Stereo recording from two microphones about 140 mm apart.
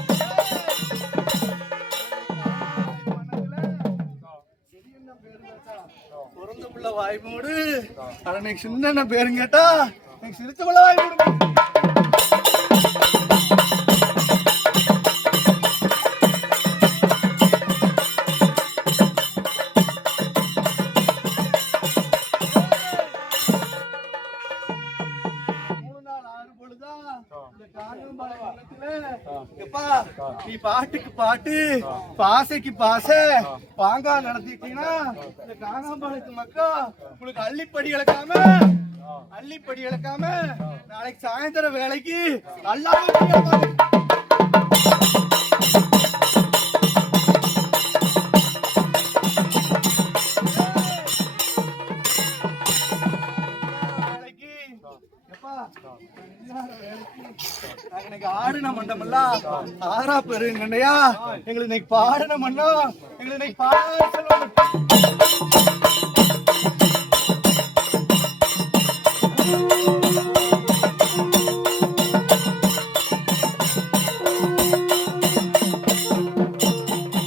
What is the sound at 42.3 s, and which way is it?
A man's voice, 5° right (ahead or behind).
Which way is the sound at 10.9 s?
15° right (ahead or behind).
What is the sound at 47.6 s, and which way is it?
Music, 45° right (ahead or behind).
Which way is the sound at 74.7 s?
40° right (ahead or behind).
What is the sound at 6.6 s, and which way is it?
Speech, centre (ahead or behind).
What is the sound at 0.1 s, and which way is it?
Music, 25° right (ahead or behind).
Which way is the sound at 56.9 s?
50° left (ahead or behind).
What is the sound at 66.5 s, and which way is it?
Music, 45° right (ahead or behind).